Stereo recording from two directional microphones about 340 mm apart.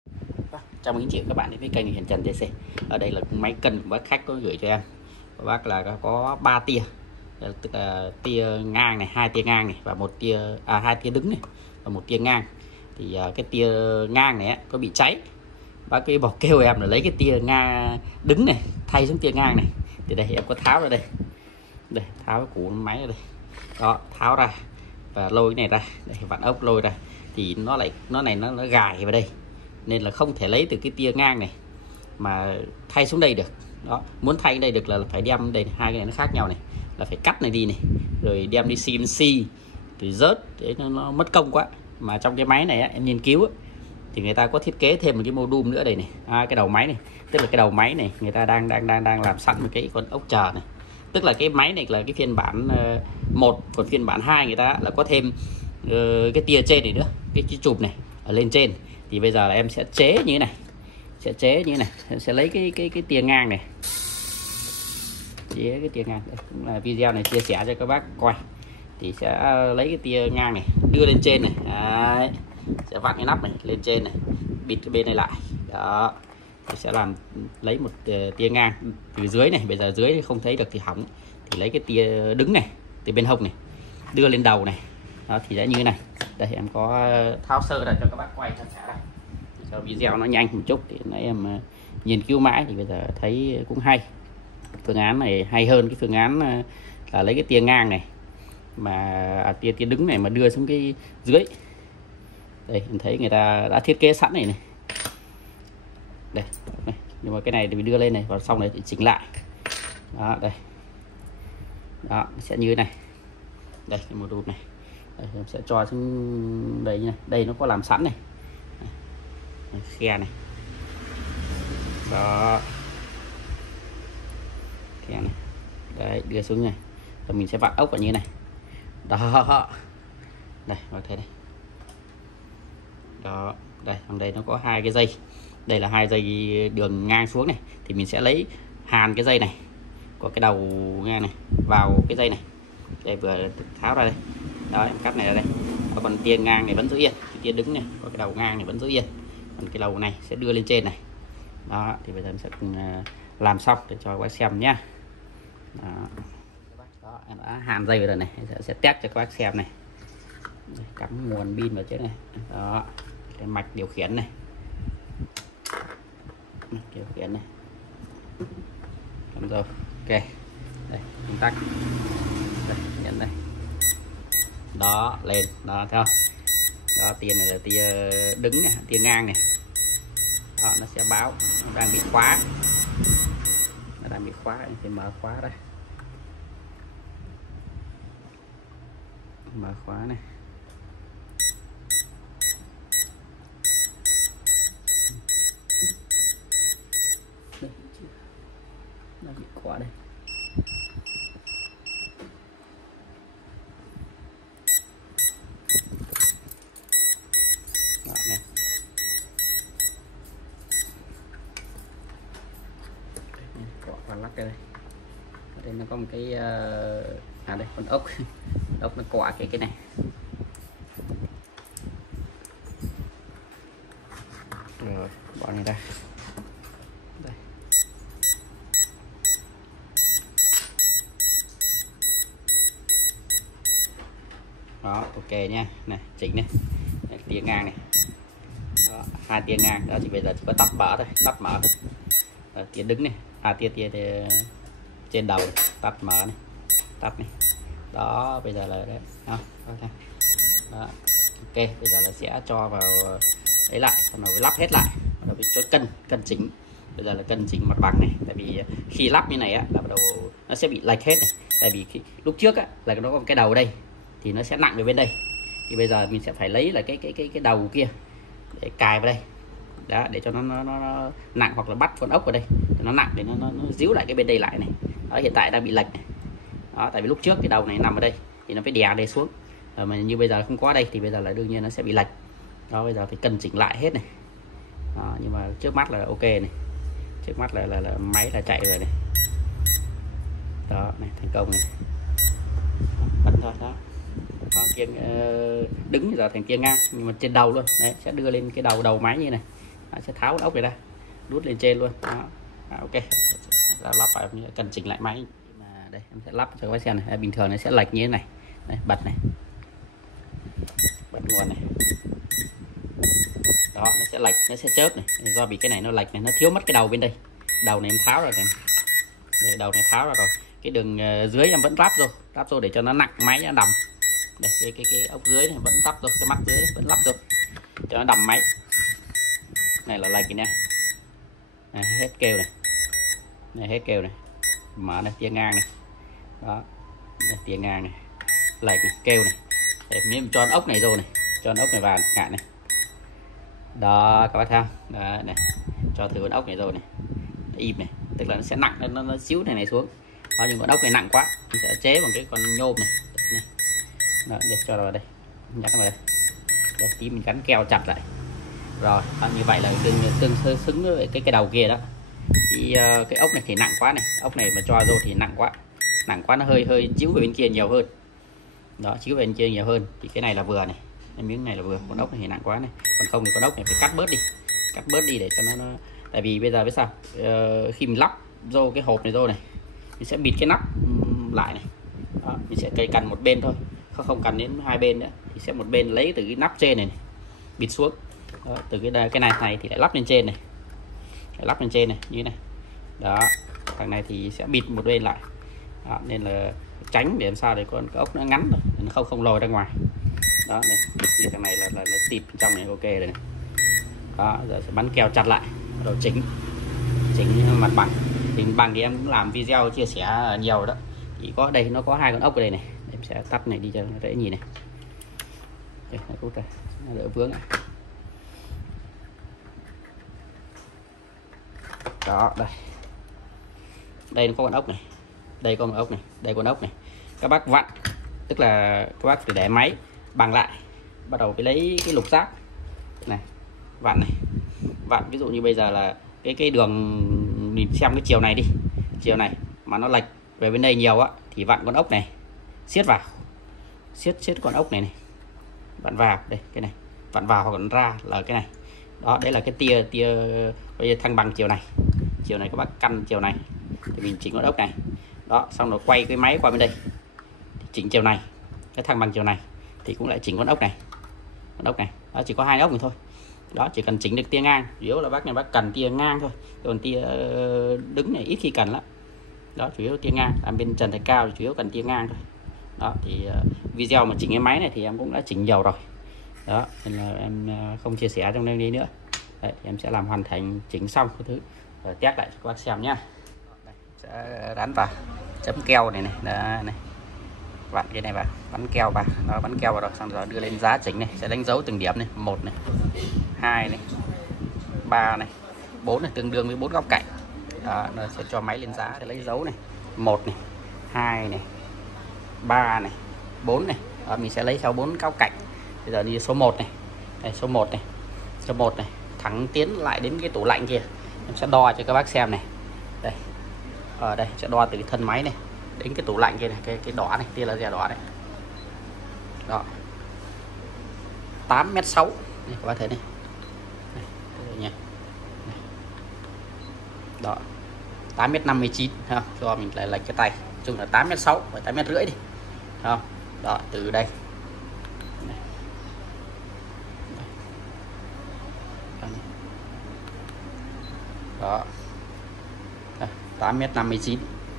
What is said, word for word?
Chào mừng anh chị các bạn đến với kênh Hiền Trần tê xê. Ở đây là máy cân của bác khách có gửi cho em. Và bác là có ba tia, tức là tia ngang này, hai tia ngang này và một tia à hai tia đứng này và một tia ngang. Thì uh, cái tia ngang này có bị cháy. Bác cái bảo kêu em là lấy cái tia ngang đứng này thay xuống tia ngang này. Thì đây em có tháo ra đây. Đây, tháo cái củ máy ra đây. Đó, tháo ra và lôi cái này ra, đây vặn ốc lôi ra thì nó lại nó này nó nó gài vào đây. Nên là không thể lấy từ cái tia ngang này mà thay xuống đây được. Đó, muốn thay đây được là phải đem đây, hai cái này nó khác nhau này, là phải cắt này đi này, rồi đem đi xê en xê thì rớt, để nó, nó mất công quá. Mà trong cái máy này á, em nghiên cứu á, thì người ta có thiết kế thêm một cái module nữa đây này, à, cái đầu máy này, tức là cái đầu máy này người ta đang đang đang đang làm sẵn một cái con ốc chờ này, tức là cái máy này là cái phiên bản uh, một, còn phiên bản hai người ta là có thêm uh, cái tia trên này nữa, cái, cái chụp này ở lên trên. Thì bây giờ là em sẽ chế như thế này, sẽ chế như thế này, em sẽ lấy cái cái cái tia ngang này, chế cái tia ngang. Đây cũng là video này chia sẻ cho các bác coi. Thì sẽ lấy cái tia ngang này đưa lên trên này. Đấy, sẽ vặn cái nắp này lên trên này, bịt cái bên này lại. Đó, thì sẽ làm lấy một tia ngang từ dưới này. Bây giờ dưới không thấy được thì hỏng, thì lấy cái tia đứng này từ bên hông này đưa lên đầu này. Đó, thì sẽ như thế này. Đây em có tháo sơ ra cho các bác quay thật sẽ cho video nó nhanh một chút. Thì nãy em nghiên cứu mãi thì bây giờ thấy cũng hay. Phương án này hay hơn cái phương án là lấy cái tia ngang này mà à, tia tia đứng này mà đưa xuống cái dưới. Đây em thấy người ta đã thiết kế sẵn này này. Đây, đây. Nhưng mà cái này thì mình đưa lên này và xong này thì chỉnh lại. Đó, đây. Đó, sẽ như thế này. Đây cái module này. Đây, em sẽ cho xuống đây như này. Đây nó có làm sẵn này. Đây, khe này. Đó. Khe này. Đấy, đưa xuống này. Rồi mình sẽ vặn ốc vào như này. Đó. Đây, mọi thấy đây. Đó, đây, trong đây nó có hai cái dây. Đây là hai dây đường ngang xuống này, thì mình sẽ lấy hàn cái dây này của cái đầu ngang này vào cái dây này. Đây vừa tháo ra đây. Đó, em cắt này ra đây. Và còn tia ngang này vẫn giữ yên, cái tia đứng này, và cái đầu ngang này vẫn giữ yên. Còn cái đầu này sẽ đưa lên trên này. Đó, thì bây giờ em sẽ cùng làm xong để cho các bác xem nhá. Đó. Đó, em đã hàn dây vào rồi này, em sẽ, sẽ test cho các bác xem này. Đây, cắm nguồn pin vào trên này. Đó, cái mạch điều khiển này, mạch điều khiển này. Xong rồi, ok. Đây, công tắc. Đây, nhấn đây. Đó, lên, đó thấy không? Đó, tia này là tia đứng này, tia ngang này. Đó, nó sẽ báo nó đang bị khóa, nó đang bị khóa, thì mở khóa đây, mở khóa này. Nó bị khóa đây. Đó, này. Và lắc đây, ở đây nó có một cái uh, à đây con ốc, ốc nó quạ cái cái này. Rồi bỏ này ra. Đây. Đó, ok nha. Này chỉnh này, đây, tia ngang này. Đó, hai tia ngang đó, thì bây giờ chỉ có tắt mở thôi, tắt mở thôi. Đó, tia đứng này, à tia tia, tia trên đầu này. Tắt mở này, tắt này. Đó, bây giờ là đấy, đó, đó. Ok, bây giờ là sẽ cho vào lấy lại, xong rồi lắp hết lại, rồi cho cân cân chỉnh. Bây giờ là cân chỉnh mặt bằng này, tại vì khi lắp như này á là bắt đầu nó sẽ bị lệch hết này, tại vì khi, lúc trước á là nó có một cái đầu đây thì nó sẽ nặng về bên đây, thì bây giờ mình sẽ phải lấy là cái cái cái cái đầu kia để cài vào đây. Đó, để cho nó, nó, nó nặng, hoặc là bắt con ốc vào đây để nó nặng, để nó, nó, nó díu lại cái bên đây lại này. Đó, hiện tại đang bị lệch này. Đó, tại vì lúc trước cái đầu này nằm ở đây thì nó phải đè đây xuống, rồi mà như bây giờ không có đây thì bây giờ là đương nhiên nó sẽ bị lệch. Đó, bây giờ phải cân chỉnh lại hết này. Đó, nhưng mà trước mắt là ok này, trước mắt là, là, là máy là chạy rồi này. Đó này, thành công này, bật thôi đó. Đó, kiêng uh, đứng giờ thành kiêng ngang nhưng mà trên đầu luôn đấy, sẽ đưa lên cái đầu đầu máy như này. Đó, sẽ tháo ốc này ra, đút lên trên luôn. Đó. À, ok, ra lắp vào, cần chỉnh lại máy mà đây em sẽ lắp cho các bác xem này. Bình thường nó sẽ lệch như thế này, đây, bật này, bật nguồn này, đó nó sẽ lệch, nó sẽ chớp này, do vì cái này nó lệch này, nó thiếu mất cái đầu bên đây, đầu này em tháo ra này, đây, đầu này tháo ra rồi, cái đường uh, dưới em vẫn lắp rồi, lắp rồi để cho nó nặng máy nó đầm. Đây, cái cái cái ốc dưới này vẫn lắp rồi, cái mắt dưới vẫn lắp rồi cho nó đầm máy. Này là lệch này, này hết kêu này, này hết kêu này, mở này, tia ngang này, đó, đây, tia ngang này, lệch này, kêu này, để mình cho ốc này rồi này, cho ốc này vào ngạn này, đó các bác thấy không? Đó, này, cho thử con ốc này rồi này, im này, tức là nó sẽ nặng, nó, nó xíu này này xuống. Đó, nhưng con ốc này nặng quá, mình sẽ chế bằng cái con nhôm này, này. Đó, để cho vào đây, nhắc vào đây, đây tí mình gắn keo chặt lại, rồi đó, như vậy là tương tương xứng với cái cái đầu kia đó. Thì uh, cái ốc này thì nặng quá này, ốc này mà cho vô thì nặng quá, nặng quá nó hơi hơi chiếu về bên kia nhiều hơn, đó chiếu về bên kia nhiều hơn, thì cái này là vừa này, cái miếng này là vừa, con ốc này thì nặng quá này, còn không thì con ốc này phải cắt bớt đi, cắt bớt đi để cho nó, nó... tại vì bây giờ biết sao, uh, khi mình lắp vô cái hộp này vô này, mình sẽ bịt cái nắp lại này, đó, mình sẽ cày cần một bên thôi, không không cần đến hai bên nữa, thì sẽ một bên lấy từ cái nắp trên này, này bịt xuống. Đó, từ cái cái này này thì lại lắp lên trên này, lại lắp lên trên này như thế này, đó thằng này thì sẽ bịt một bên lại. Đó, nên là tránh để làm sao để con cái ốc nó ngắn rồi, nó không không lồi ra ngoài. Đó này, như thằng này là là nó tịt trong này ok rồi này. Đó, giờ sẽ bắn keo chặt lại, bắt đầu chỉnh chỉnh mặt bằng. Thì bằng thì em cũng làm video chia sẻ nhiều rồi đó. Thì có đây nó có hai con ốc ở đây này, em sẽ tắt này đi cho nó dễ nhìn này. Đây, nó cút ra, nó đỡ vướng này. Đó, đây đây nó có con ốc này, đây có con ốc này, đây con ốc này, các bác vặn, tức là các bác phải để máy bằng lại, bắt đầu phải lấy cái lục giác này, vặn này, vặn ví dụ như bây giờ là cái cái đường nhìn xem cái chiều này đi, chiều này mà nó lệch về bên đây nhiều á, thì vặn con ốc này siết vào, siết siết con ốc này này, vặn vào đây, cái này vặn vào hoặc ra là cái này. Đó, đây là cái tia tia bây giờ thăng bằng chiều này, chiều này các bác căn chiều này thì mình chỉnh con ốc này. Đó, xong rồi quay cái máy qua bên đây thì chỉnh chiều này, cái thăng bằng chiều này thì cũng lại chỉnh con ốc này, con ốc này. Đó, chỉ có hai ốc này thôi. Đó, chỉ cần chỉnh được tia ngang, chủ yếu là bác này bác cần tia ngang thôi, còn tia đứng này ít khi cần lắm. Đó, chủ yếu tia ngang, làm bên trần thạch cao chủ yếu cần tia ngang thôi. Đó, thì uh, video mà chỉnh cái máy này thì em cũng đã chỉnh nhiều rồi. Đó, nên là em không chia sẻ trong đây đi nữa. Đấy, thì em sẽ làm hoàn thành chỉnh xong cái thứ rồi test lại cho các bác xem nhá. Đây, sẽ dán vào chấm keo này này, đó, này vặn cái này vào, bắn keo vào, nó bắn keo vào rồi, xong rồi đưa lên giá chỉnh này, sẽ đánh dấu từng điểm này, một này, hai này, ba này, bốn này, tương đương với bốn góc cạnh. Đó, nó sẽ cho máy lên giá để lấy dấu này, một này, hai này, ba này, bốn này. Đó, mình sẽ lấy theo bốn góc cạnh. Bây giờ đi số một này, đây, số một này, số một này, thẳng tiến lại đến cái tủ lạnh kia, em sẽ đo cho các bác xem này. Đây, ở đây sẽ đo từ thân máy này đến cái tủ lạnh kia này, cái cái đỏ này, tia laser đỏ này. Đó, tám mét sáu này, các bác thấy này, này, này. Đó, tám mét năm mươi chín, không? Cho mình lại lệch cái tay, chung là tám mét sáu và tám mét rưỡi đi, không? Đó, từ đây đó, tám mét năm mươi chín,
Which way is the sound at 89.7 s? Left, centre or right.
Centre.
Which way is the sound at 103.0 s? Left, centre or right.
Left.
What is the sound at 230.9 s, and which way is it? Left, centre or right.
Beep, centre.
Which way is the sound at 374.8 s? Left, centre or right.
Left.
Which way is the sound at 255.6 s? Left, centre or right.
Left.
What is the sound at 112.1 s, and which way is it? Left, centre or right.
Speech, left.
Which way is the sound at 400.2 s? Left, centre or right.
Centre.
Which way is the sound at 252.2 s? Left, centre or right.
Centre.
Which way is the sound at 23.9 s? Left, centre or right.
Centre.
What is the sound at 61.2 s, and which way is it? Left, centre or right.
Speech, left.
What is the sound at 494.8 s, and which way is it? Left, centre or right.
A man's voice, centre.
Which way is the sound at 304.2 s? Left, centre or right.
Centre.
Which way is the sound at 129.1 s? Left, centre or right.
Left.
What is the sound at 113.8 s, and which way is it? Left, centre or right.
Speech, centre.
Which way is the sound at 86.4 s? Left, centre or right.
Left.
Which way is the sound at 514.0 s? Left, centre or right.
Centre.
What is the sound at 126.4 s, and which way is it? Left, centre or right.
Speech, left.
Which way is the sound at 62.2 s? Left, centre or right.
Left.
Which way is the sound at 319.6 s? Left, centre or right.
Centre.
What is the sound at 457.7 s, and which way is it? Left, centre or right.
Speech, centre.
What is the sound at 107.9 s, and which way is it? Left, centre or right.
Speech, left.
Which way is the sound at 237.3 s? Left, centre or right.
Left.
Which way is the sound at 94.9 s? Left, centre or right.
Left.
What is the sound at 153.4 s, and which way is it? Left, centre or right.
Speech, left.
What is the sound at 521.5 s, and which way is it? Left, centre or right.
A man's voice, centre.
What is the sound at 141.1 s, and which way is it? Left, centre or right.
Speech, centre.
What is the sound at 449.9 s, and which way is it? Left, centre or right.
Speech, centre.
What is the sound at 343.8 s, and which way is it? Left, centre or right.
Speech, left.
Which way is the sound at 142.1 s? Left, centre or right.
Centre.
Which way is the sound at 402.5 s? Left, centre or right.
Left.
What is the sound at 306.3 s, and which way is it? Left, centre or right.
Speech, left.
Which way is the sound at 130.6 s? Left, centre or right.
Centre.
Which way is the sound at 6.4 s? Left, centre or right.
Centre.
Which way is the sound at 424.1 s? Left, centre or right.
Centre.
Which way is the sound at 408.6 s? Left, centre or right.
Left.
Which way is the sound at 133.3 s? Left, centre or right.
Centre.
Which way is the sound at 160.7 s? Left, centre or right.
Left.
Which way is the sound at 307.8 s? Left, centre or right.
Left.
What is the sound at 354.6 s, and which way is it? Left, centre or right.
Speech, left.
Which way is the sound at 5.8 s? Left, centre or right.
Left.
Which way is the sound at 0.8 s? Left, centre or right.
Centre.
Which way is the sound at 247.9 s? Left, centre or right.
Centre.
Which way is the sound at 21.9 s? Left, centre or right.
Left.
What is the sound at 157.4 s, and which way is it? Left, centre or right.
Speech, left.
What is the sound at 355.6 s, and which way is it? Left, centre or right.
Speech, left.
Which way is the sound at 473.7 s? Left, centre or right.
Centre.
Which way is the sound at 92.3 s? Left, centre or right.
Left.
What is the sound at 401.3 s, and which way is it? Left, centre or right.
A man's voice, left.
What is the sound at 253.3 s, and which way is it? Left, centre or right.
Smoke detector, centre.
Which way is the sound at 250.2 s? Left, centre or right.
Centre.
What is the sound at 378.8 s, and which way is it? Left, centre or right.
A man's voice, left.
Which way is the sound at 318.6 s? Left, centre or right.
Centre.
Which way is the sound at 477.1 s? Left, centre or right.
Left.